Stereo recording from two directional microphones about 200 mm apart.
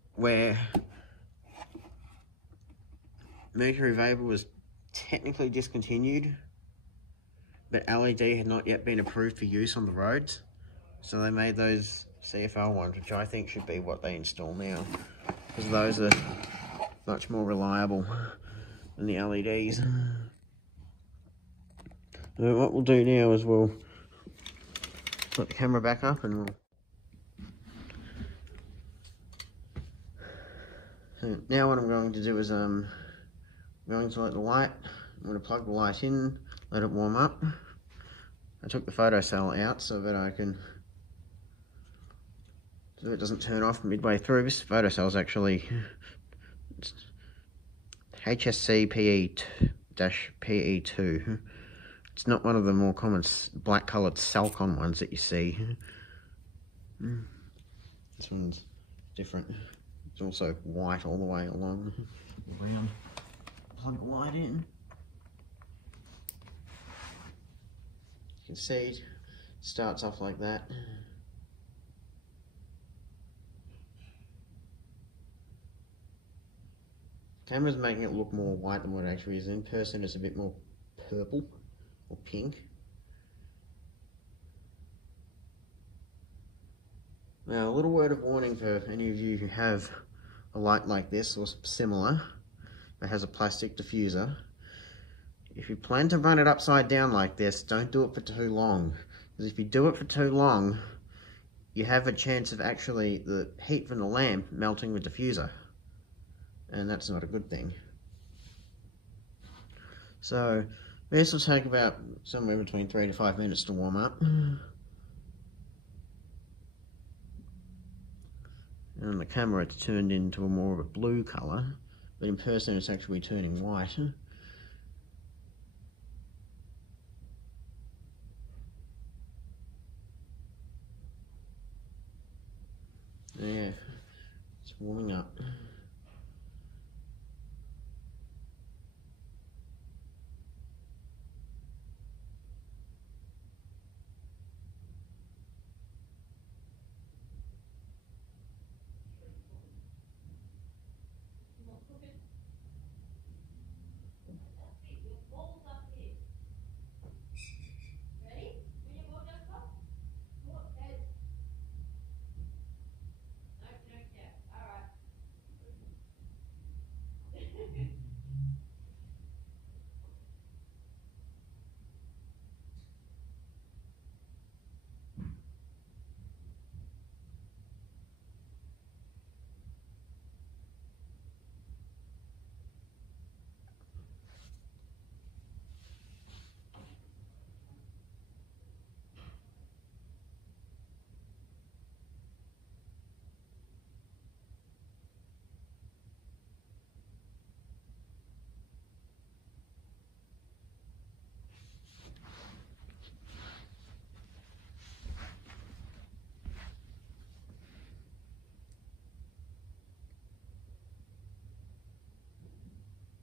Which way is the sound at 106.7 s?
20° left (ahead or behind).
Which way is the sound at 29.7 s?
15° left (ahead or behind).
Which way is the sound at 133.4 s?
25° left (ahead or behind).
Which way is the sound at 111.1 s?
20° left (ahead or behind).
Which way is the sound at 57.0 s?
5° left (ahead or behind).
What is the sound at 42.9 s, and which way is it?
Speech, 20° left (ahead or behind).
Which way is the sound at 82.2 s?
25° left (ahead or behind).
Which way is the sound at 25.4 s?
15° right (ahead or behind).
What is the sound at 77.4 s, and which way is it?
Speech, 20° left (ahead or behind).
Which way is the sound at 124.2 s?
25° left (ahead or behind).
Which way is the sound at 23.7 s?
10° right (ahead or behind).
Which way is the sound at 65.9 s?
15° left (ahead or behind).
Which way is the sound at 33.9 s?
20° left (ahead or behind).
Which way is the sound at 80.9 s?
25° left (ahead or behind).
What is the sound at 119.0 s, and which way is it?
Speech, 15° left (ahead or behind).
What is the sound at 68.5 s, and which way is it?
Speech, 20° left (ahead or behind).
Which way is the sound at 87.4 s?
15° left (ahead or behind).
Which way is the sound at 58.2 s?
35° left (ahead or behind).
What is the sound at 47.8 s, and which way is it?
Speech, 5° left (ahead or behind).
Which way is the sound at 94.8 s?
15° left (ahead or behind).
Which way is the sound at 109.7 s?
15° left (ahead or behind).